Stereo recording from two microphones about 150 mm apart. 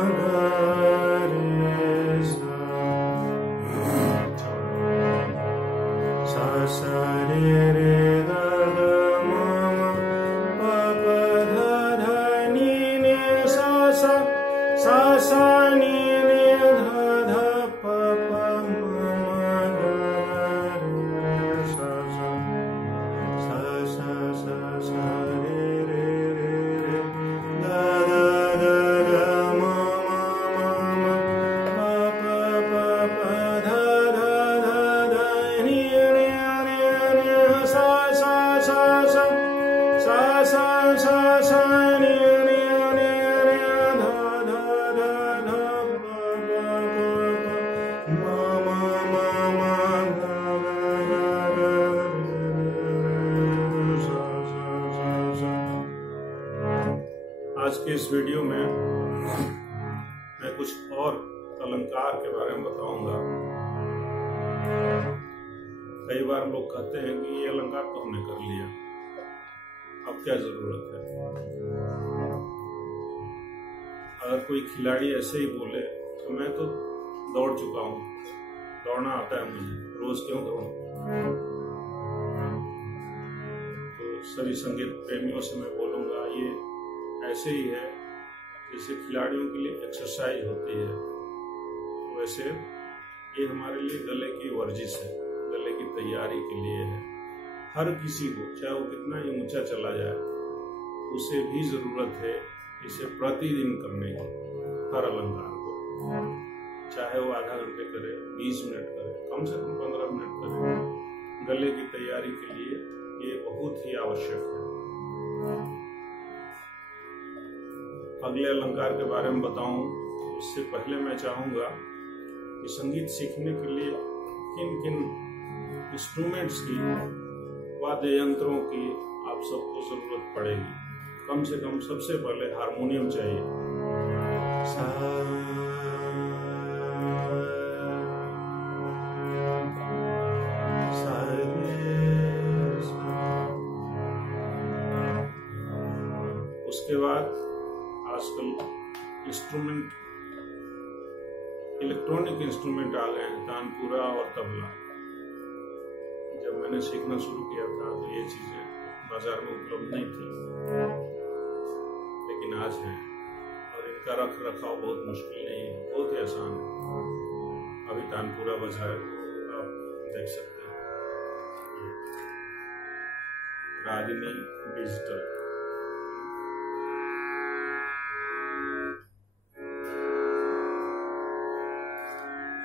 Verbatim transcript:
आज के इस वीडियो में मैं कुछ और अलंकार के बारे में बताऊंगा। कई बार लोग कहते हैं कि ये अलंकार तो हमने कर लिया, अब क्या जरूरत है। अगर कोई खिलाड़ी ऐसे ही बोले तो मैं तो दौड़ चुका हूँ, दौड़ना आता है मुझे, रोज क्यों दौड़ूं। तो सभी संगीत प्रेमियों से मैं बोलूंगा, ये ऐसे ही है जैसे खिलाड़ियों के लिए एक्सरसाइज होती है, वैसे ये हमारे लिए गले की वर्जिश है, गले की तैयारी के लिए है। हर किसी को, चाहे वो कितना ही ऊंचा चला जाए, उसे भी जरूरत है इसे प्रतिदिन करने की, हर अलंकार को। चाहे वो आधा घंटे करे, बीस मिनट करे, कम से कम पंद्रह मिनट करे, गले की तैयारी के लिए ये बहुत ही आवश्यक है। अगले अलंकार के बारे में बताऊं उससे पहले मैं चाहूंगा कि संगीत सीखने के लिए किन किन इंस्ट्रूमेंट्स की, वाद्य यंत्रों की आप सबको जरूरत पड़ेगी। कम से कम सबसे पहले हारमोनियम चाहिए। उसके बाद आजकल इंस्ट्रूमेंट, इलेक्ट्रॉनिक इंस्ट्रूमेंट आ गए हैं, तानपुरा और तबला। जब मैंने सीखना शुरू किया था तो ये चीजें बाजार में उपलब्ध नहीं थी, लेकिन आज हैं, और इनका रख रखाव बहुत मुश्किल नहीं है, बहुत ही आसान है। अभी तानपुरा बजा है, आप देख सकते हैं, रागिनी डिजिटल।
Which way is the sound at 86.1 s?
Centre (ahead or behind).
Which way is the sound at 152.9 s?
5° right (ahead or behind).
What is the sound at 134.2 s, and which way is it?
Music, 5° right (ahead or behind).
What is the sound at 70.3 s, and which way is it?
Speech, centre (ahead or behind).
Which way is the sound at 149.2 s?
5° right (ahead or behind).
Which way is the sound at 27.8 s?
Centre (ahead or behind).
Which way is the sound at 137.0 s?
Centre (ahead or behind).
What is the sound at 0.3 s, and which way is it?
Mantra, centre (ahead or behind).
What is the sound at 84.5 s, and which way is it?
Speech, 5° right (ahead or behind).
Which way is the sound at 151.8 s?
Centre (ahead or behind).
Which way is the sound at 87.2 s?
Centre (ahead or behind).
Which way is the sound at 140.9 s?
Centre (ahead or behind).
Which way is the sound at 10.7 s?
Centre (ahead or behind).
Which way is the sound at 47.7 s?
Centre (ahead or behind).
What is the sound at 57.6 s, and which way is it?
Speech, centre (ahead or behind).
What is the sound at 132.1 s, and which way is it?
Speech, centre (ahead or behind).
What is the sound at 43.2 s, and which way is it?
Music, centre (ahead or behind).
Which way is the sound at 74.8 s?
Centre (ahead or behind).